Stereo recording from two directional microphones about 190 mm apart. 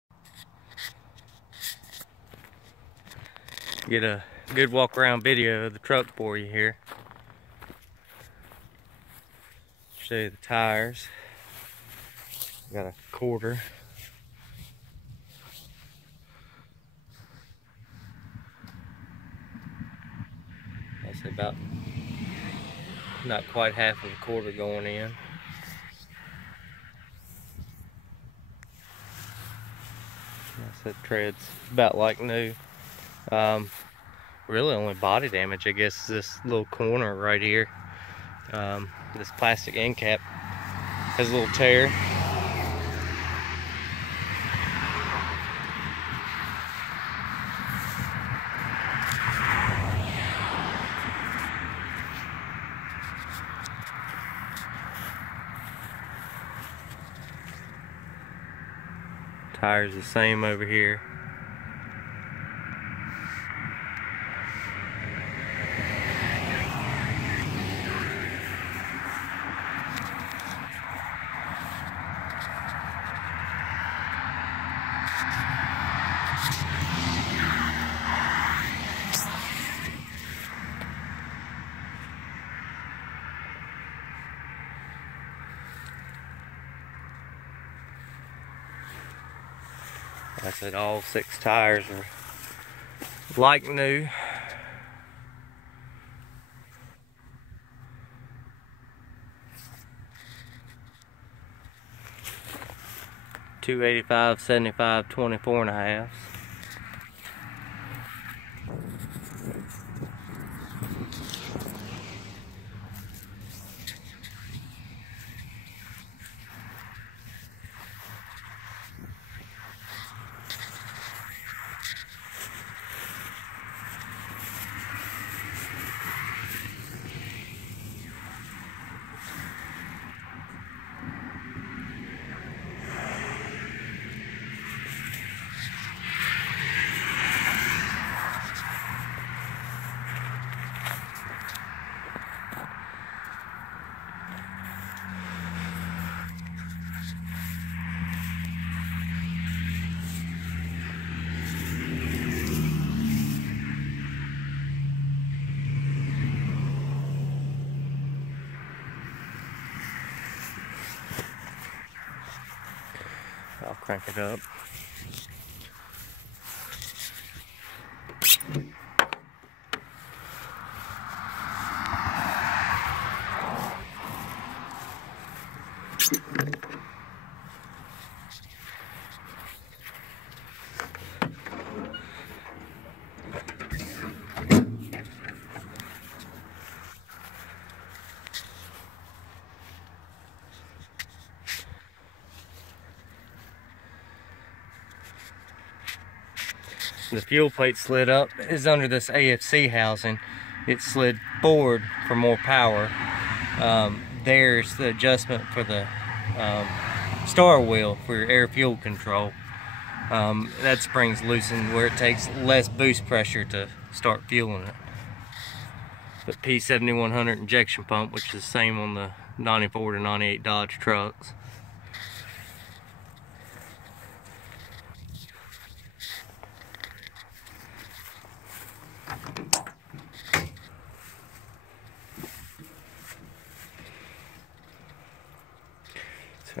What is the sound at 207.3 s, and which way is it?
Speech, centre (ahead or behind).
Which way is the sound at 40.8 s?
15° left (ahead or behind).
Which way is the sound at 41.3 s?
25° left (ahead or behind).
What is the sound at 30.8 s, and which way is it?
Speech, centre (ahead or behind).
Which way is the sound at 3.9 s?
10° right (ahead or behind).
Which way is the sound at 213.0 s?
Centre (ahead or behind).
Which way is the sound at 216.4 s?
15° right (ahead or behind).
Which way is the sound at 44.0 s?
55° left (ahead or behind).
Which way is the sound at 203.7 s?
Centre (ahead or behind).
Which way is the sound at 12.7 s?
10° right (ahead or behind).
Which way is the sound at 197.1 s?
10° right (ahead or behind).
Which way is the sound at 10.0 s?
5° right (ahead or behind).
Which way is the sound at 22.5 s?
55° left (ahead or behind).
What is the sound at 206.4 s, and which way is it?
Speech, 25° left (ahead or behind).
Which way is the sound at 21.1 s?
Centre (ahead or behind).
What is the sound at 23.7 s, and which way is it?
Speech, centre (ahead or behind).